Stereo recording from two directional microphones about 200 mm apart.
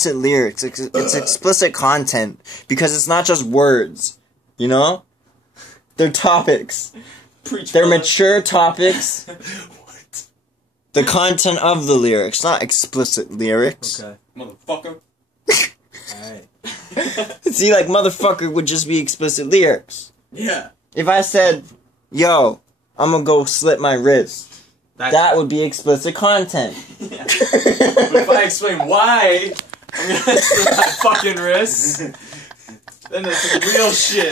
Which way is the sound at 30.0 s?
15° left (ahead or behind).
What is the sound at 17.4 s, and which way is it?
Speech, 30° left (ahead or behind).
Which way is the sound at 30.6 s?
5° left (ahead or behind).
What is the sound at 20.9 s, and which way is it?
Speech, 10° left (ahead or behind).